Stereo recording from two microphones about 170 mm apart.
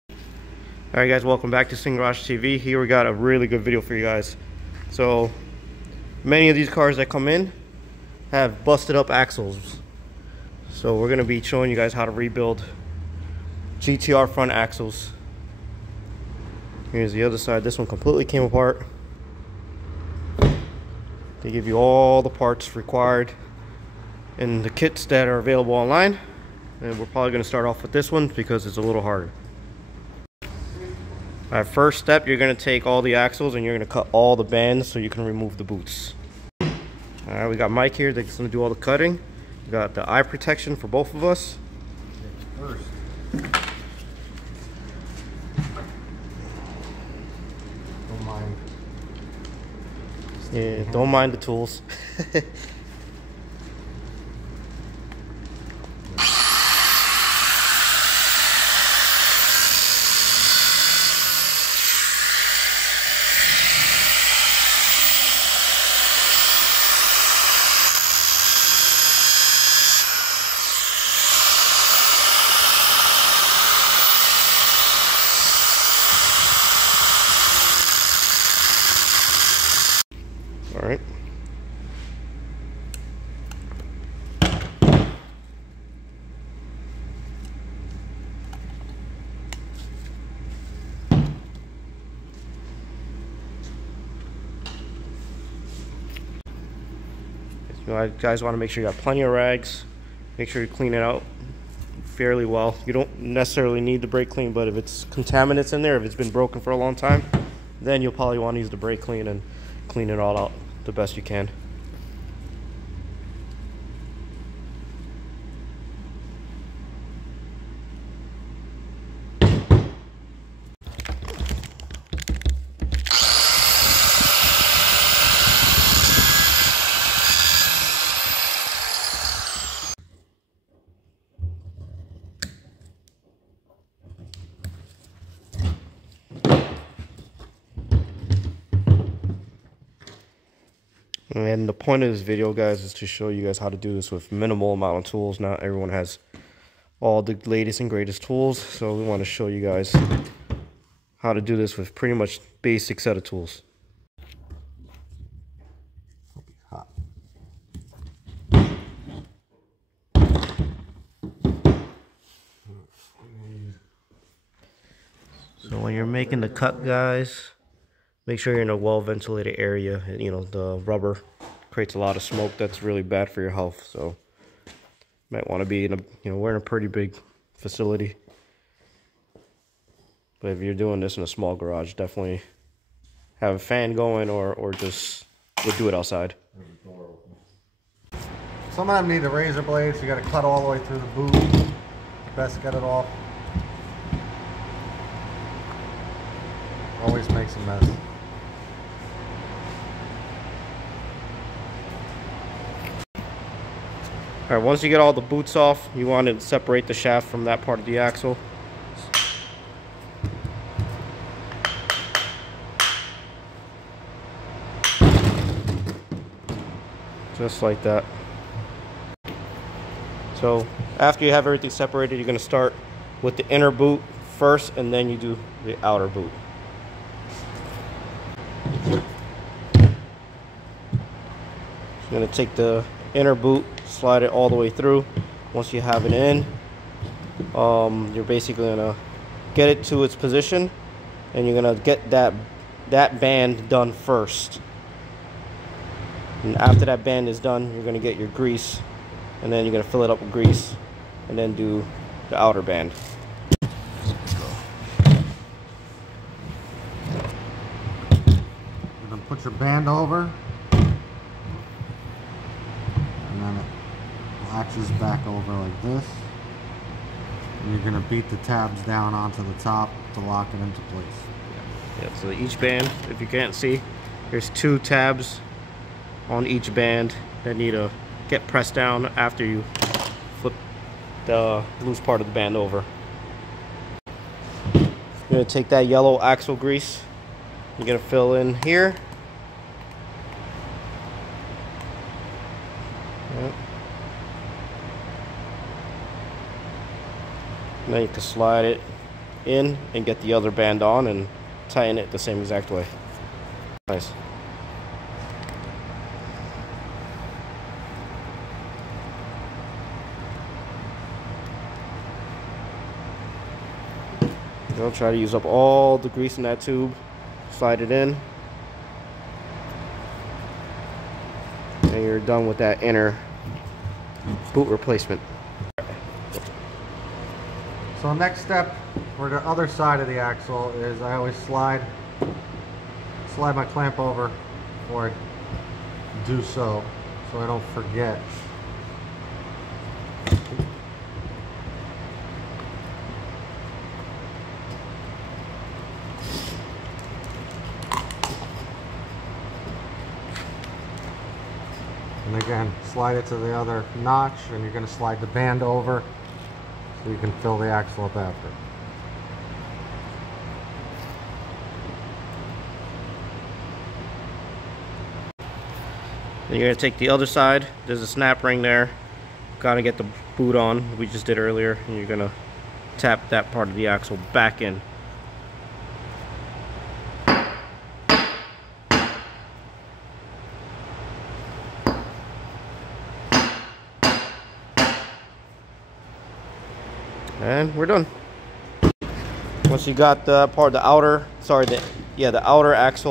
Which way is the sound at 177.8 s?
10° right (ahead or behind).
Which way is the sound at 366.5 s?
5° right (ahead or behind).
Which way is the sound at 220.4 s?
15° right (ahead or behind).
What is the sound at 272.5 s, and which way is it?
Speech, centre (ahead or behind).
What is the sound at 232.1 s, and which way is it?
Speech, 15° right (ahead or behind).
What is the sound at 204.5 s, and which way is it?
Speech, centre (ahead or behind).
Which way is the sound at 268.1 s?
35° right (ahead or behind).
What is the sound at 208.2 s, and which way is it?
Speech, 5° right (ahead or behind).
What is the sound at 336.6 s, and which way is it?
Speech, centre (ahead or behind).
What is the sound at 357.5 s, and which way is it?
Speech, 10° right (ahead or behind).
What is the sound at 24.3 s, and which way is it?
Speech, 10° right (ahead or behind).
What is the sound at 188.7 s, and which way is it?
Speech, 20° right (ahead or behind).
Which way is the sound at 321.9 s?
20° right (ahead or behind).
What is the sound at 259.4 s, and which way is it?
Speech, 25° right (ahead or behind).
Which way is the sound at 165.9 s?
Centre (ahead or behind).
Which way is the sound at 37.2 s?
5° right (ahead or behind).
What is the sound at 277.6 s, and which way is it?
Speech, 10° right (ahead or behind).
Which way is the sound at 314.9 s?
15° right (ahead or behind).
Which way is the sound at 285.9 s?
10° right (ahead or behind).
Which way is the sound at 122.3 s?
75° right (ahead or behind).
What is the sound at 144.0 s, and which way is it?
Speech, 5° right (ahead or behind).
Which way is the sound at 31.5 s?
Centre (ahead or behind).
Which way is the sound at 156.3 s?
15° right (ahead or behind).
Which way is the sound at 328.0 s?
10° right (ahead or behind).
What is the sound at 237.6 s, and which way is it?
Speech, 10° right (ahead or behind).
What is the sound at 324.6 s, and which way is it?
Speech, 10° right (ahead or behind).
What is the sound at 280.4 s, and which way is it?
Speech, 5° left (ahead or behind).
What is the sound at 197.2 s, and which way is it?
Speech, 20° right (ahead or behind).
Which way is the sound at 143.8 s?
30° right (ahead or behind).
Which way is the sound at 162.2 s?
40° right (ahead or behind).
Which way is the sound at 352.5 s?
5° right (ahead or behind).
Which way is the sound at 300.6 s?
10° right (ahead or behind).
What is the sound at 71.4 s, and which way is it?
Hiss, 35° right (ahead or behind).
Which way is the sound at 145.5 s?
10° right (ahead or behind).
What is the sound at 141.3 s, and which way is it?
Speech, 5° right (ahead or behind).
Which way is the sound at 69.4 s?
30° right (ahead or behind).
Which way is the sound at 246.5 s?
15° right (ahead or behind).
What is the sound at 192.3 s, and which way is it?
Speech, 15° right (ahead or behind).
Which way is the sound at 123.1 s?
35° right (ahead or behind).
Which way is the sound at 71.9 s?
35° right (ahead or behind).